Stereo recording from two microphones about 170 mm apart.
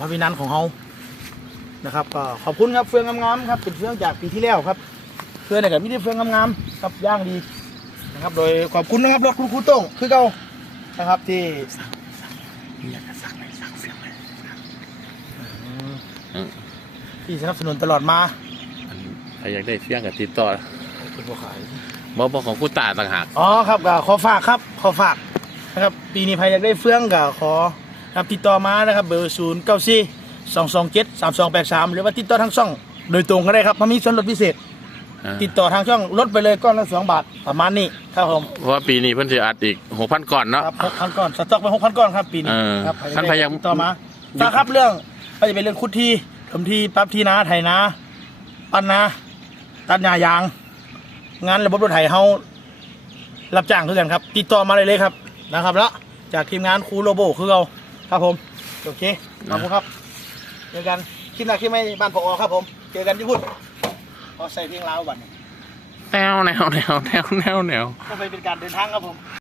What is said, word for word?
พระวินันของเรานะครับก็ขอบคุณครับเฟืองงามๆครับเป็นเฟืองจากปีที่แล้วครับเฟืองเนี่ยกับมิได้เฟืองงามๆครับย่างดีนะครับโดยขอบคุณนะครับรถคุณครูโต้งคือเก่านะครับที่ที่สนับสนุนตลอดมาใครอยากได้เฟืองกับติดต่อคุณพ่อขายบอบอกของคุณตาต่างหากอ๋อครับก็ขอฝากครับขอฝากนะครับปีนี้ใครอยากได้เฟืองก็ขอครับติดต่อมานะครับเบอร์ศูนย์เก้าสี่สองสองเจ็ดสามสองแปดสามหรือว่าติดต่อทางช่องโดยตรงก็ได้ครับมันมีส่วนลดพิเศษติดต่อทางช่องลดไปเลยก้อนละสองบาทประมาณนี้ครับผมเพราะว่าปีนี้เพิ่นจะอัดอีกหกพันก้อนเนาะครับหกพันก้อนสต็อกไปหกพันก้อนครับปีนี้ครับท่านพยายามติดต่อมาถ้าครับเรื่องก็จะเป็นเรื่องขุดทีถมทีปั๊บทีนาไถนาปั้นนาตัดหญ้ายางงานระบบรถไถเฮารับจ้างคือกันครับติดต่อมาเลยเลยครับนะครับแล้วจากทีมงานครูโรโบคือเราครับผมโอเคขอบคุณครับเจอกันคลิปหน้าคลิปไม่บ้านพอครับผมเจอกันที่พูดพอใส่เพลงลาววันแนวแนวแนวแนวแนวแนวก็ไปเป็นการเดินทางครับผม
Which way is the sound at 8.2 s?
45° left (ahead or behind).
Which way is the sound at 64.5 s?
20° left (ahead or behind).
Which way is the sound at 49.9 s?
5° right (ahead or behind).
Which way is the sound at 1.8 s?
15° right (ahead or behind).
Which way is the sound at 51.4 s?
Centre (ahead or behind).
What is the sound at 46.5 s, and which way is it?
Speech, 10° left (ahead or behind).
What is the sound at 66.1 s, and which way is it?
Speech, 5° left (ahead or behind).